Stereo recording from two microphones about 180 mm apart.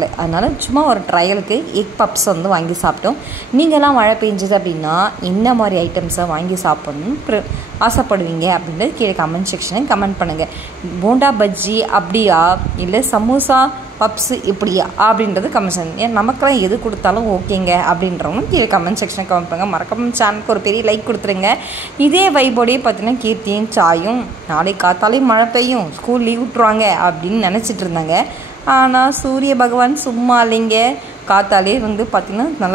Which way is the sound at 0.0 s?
20° right (ahead or behind).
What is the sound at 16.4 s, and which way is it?
Speech, 15° right (ahead or behind).